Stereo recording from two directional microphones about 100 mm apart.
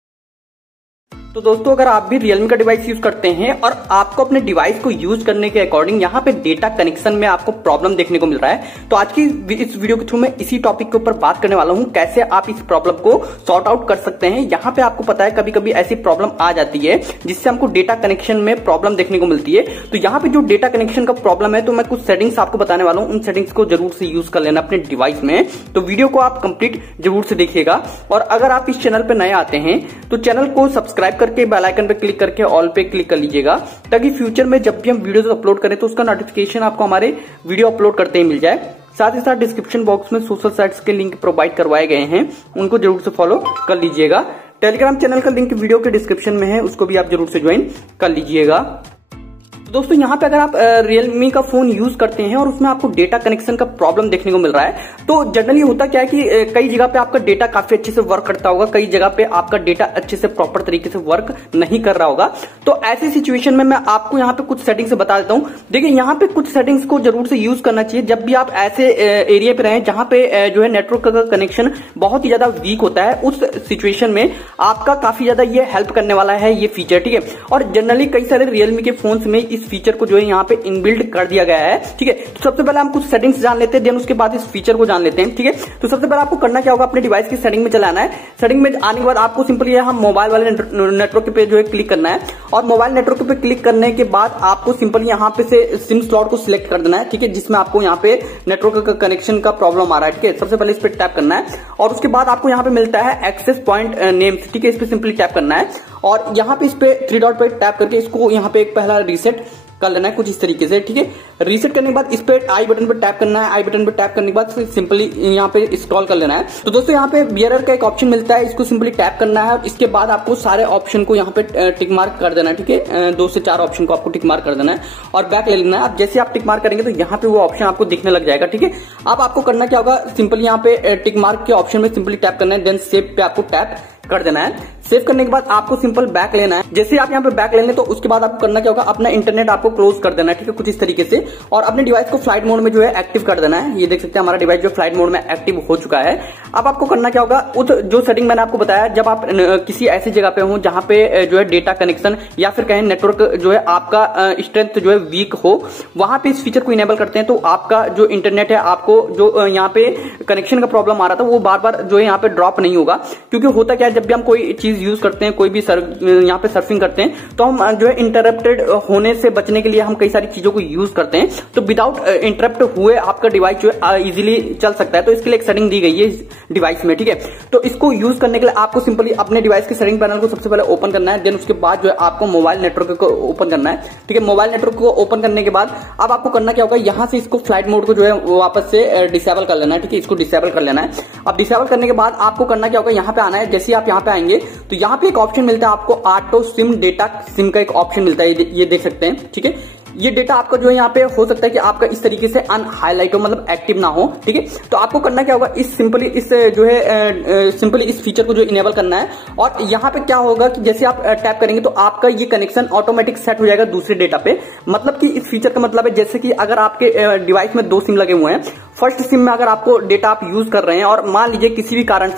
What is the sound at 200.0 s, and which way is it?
Speech, 35° right (ahead or behind).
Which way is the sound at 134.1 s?
25° right (ahead or behind).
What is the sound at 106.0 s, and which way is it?
Speech, 45° right (ahead or behind).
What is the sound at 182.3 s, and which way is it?
Speech, 25° right (ahead or behind).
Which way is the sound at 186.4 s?
50° right (ahead or behind).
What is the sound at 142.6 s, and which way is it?
Speech, 30° right (ahead or behind).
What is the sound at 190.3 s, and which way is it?
Speech, 30° right (ahead or behind).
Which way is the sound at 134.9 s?
40° right (ahead or behind).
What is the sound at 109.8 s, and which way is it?
Speech, 45° right (ahead or behind).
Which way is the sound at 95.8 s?
50° right (ahead or behind).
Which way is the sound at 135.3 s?
20° right (ahead or behind).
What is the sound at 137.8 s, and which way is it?
Speech, 50° right (ahead or behind).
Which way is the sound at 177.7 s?
20° right (ahead or behind).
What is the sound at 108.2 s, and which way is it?
A woman's voice, 65° right (ahead or behind).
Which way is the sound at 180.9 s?
50° right (ahead or behind).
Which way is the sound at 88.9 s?
20° right (ahead or behind).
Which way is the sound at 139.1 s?
30° right (ahead or behind).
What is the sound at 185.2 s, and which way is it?
Speech, 30° right (ahead or behind).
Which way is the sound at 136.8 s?
20° right (ahead or behind).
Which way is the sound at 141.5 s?
50° right (ahead or behind).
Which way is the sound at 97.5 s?
30° right (ahead or behind).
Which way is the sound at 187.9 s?
35° right (ahead or behind).